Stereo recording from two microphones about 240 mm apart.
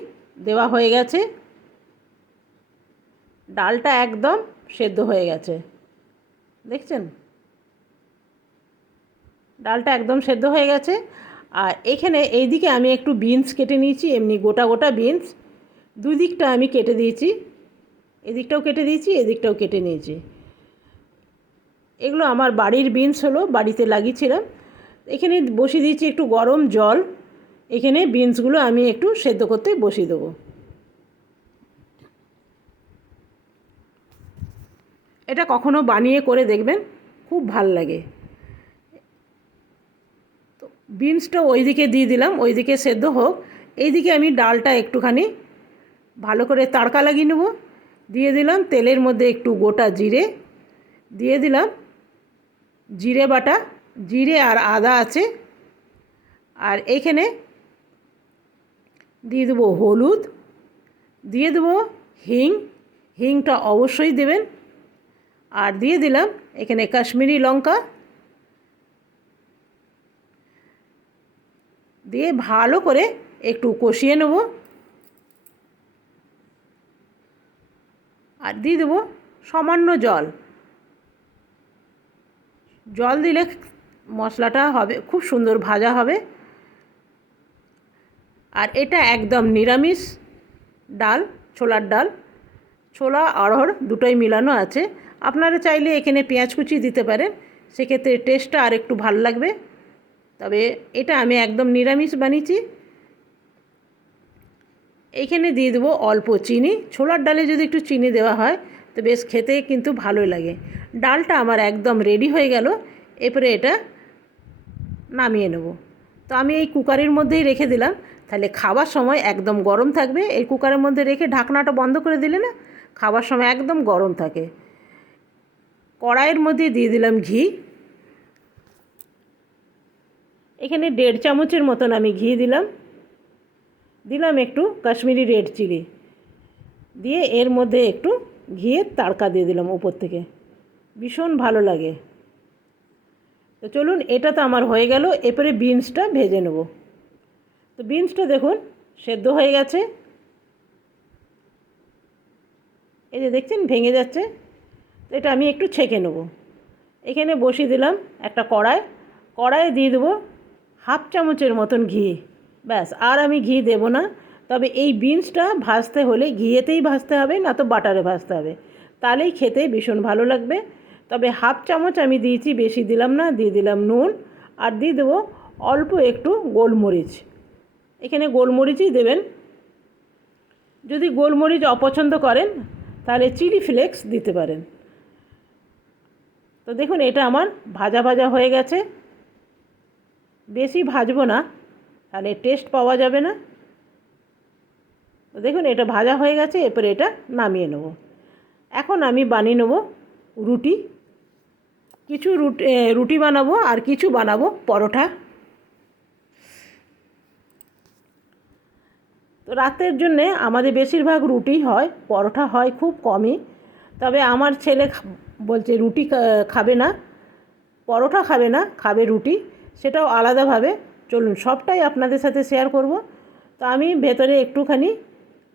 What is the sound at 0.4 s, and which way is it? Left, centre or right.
A woman's voice, centre.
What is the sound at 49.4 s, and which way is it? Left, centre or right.
Speech, centre.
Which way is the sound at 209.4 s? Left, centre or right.
Centre.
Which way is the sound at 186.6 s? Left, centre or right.
Centre.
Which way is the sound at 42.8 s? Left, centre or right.
Centre.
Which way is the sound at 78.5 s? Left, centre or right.
Centre.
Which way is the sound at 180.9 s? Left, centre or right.
Centre.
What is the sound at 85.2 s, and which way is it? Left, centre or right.
Speech, centre.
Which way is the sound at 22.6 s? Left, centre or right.
Centre.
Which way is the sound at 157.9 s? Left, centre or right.
Centre.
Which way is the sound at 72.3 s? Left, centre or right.
Centre.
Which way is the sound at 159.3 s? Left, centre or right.
Centre.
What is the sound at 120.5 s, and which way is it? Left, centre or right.
A woman's voice, centre.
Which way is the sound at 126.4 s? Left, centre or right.
Centre.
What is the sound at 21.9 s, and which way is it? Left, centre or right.
A woman's voice, centre.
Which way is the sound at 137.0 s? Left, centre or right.
Centre.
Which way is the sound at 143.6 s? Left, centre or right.
Centre.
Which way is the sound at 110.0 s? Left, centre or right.
Centre.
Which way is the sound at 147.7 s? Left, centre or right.
Centre.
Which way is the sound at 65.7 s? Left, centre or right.
Centre.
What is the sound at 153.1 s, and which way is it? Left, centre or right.
Speech, centre.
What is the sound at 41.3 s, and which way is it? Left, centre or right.
A woman's voice, centre.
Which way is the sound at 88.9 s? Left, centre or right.
Centre.